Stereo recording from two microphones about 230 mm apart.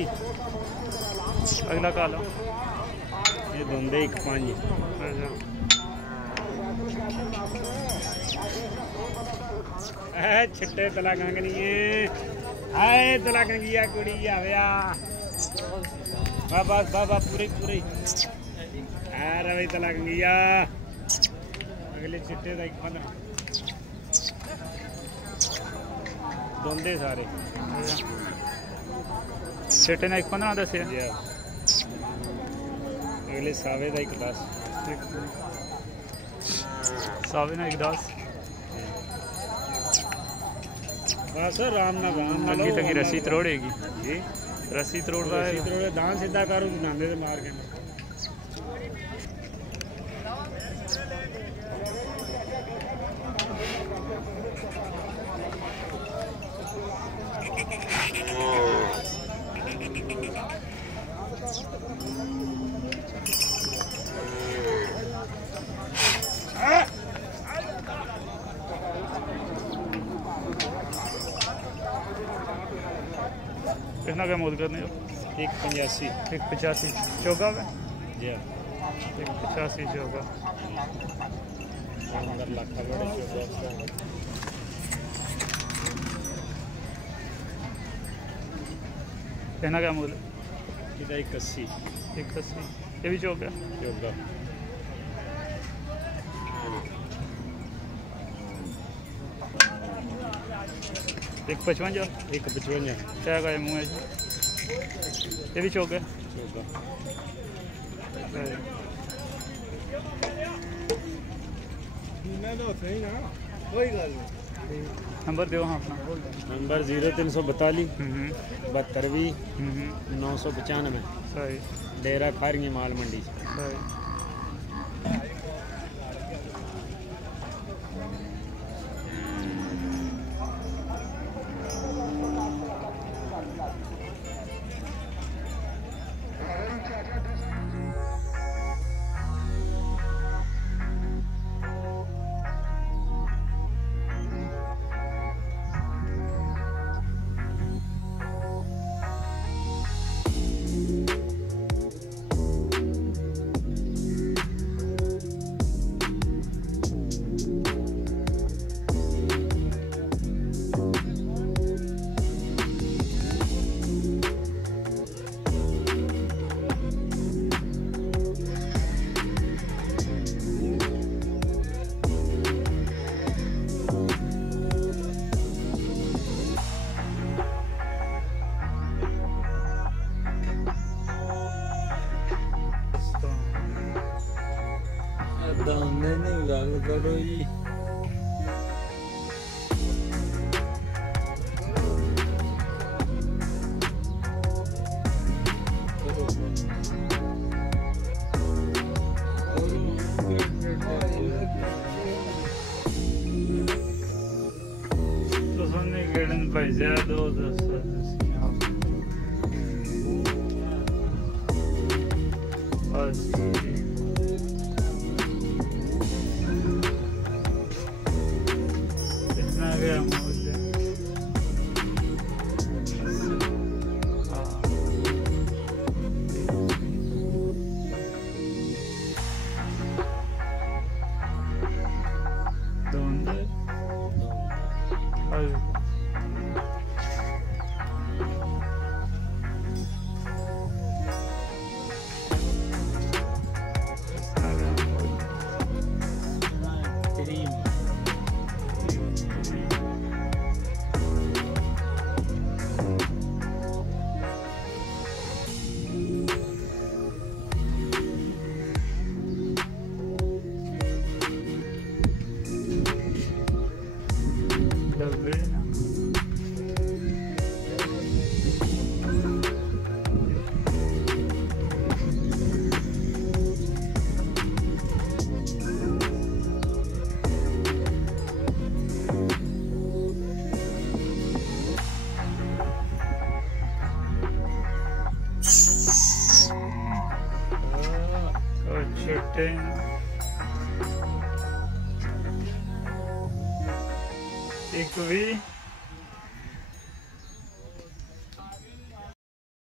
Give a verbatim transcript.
अगला काला ये बंदे एक पाँच छिट्टे तला कंगनी आए तला कंगिया कुड़ी आया बाबा बाबा पूरी पूरी अरे भाई तला कंगिया अगले छिट्टे का एक पंद्रह दोंदे सारे छिट्टे ने एक पंद्रह दस अगले सावे का एक दस सावे ना एक दस सर राम ना राम ना लगी तक रस्सी तोड़ेगी जी रस्सी तोड़ रहा है तोड़े दान सीधा करो नांदे से मार के कितना क्या मोल करने एक पचासी एक पचासी चौका में जी एक पचासी चौका अंदर लाखा बड़े चौका कितना क्या मोल इधर एक अस्सी एक अस्सी ये भी चौका चौका एक पचवंजा एक पचवंजा क्या का मुँह है ये भी चौक है नंबर दो हाँ अपना नंबर जीरो तीन सौ बतालीस बहत्तरवी नौ सौ पचानवे सही डेरा खारंगी माल मंडी सही नहीं गल करो जी तो सुनने गेड़न भाई ज्यादा हो दस एक भी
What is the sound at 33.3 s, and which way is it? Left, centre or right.
Speech, right.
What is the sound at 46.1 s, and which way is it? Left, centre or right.
Speech, right.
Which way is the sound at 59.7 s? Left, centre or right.
Left.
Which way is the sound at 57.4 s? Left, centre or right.
Left.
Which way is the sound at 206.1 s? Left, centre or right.
Centre.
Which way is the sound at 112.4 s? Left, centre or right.
Left.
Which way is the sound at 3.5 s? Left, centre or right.
Left.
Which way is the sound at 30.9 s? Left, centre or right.
Right.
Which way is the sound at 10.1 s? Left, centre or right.
Left.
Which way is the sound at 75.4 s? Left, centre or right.
Right.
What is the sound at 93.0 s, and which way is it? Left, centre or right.
Speech, centre.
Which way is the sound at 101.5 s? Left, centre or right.
Centre.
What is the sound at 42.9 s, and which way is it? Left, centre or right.
Speech, centre.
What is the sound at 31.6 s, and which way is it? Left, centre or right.
Music, right.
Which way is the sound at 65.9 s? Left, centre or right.
Centre.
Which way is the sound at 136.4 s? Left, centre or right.
Right.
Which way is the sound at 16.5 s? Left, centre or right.
Right.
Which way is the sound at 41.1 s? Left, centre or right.
Right.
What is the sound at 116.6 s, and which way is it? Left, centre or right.
Speech, left.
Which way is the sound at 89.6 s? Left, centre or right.
Centre.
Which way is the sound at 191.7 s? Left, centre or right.
Centre.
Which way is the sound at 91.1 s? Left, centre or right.
Left.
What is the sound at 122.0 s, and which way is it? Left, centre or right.
Speech, left.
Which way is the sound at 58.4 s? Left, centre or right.
Right.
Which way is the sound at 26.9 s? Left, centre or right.
Right.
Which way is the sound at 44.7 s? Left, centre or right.
Centre.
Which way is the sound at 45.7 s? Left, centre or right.
Right.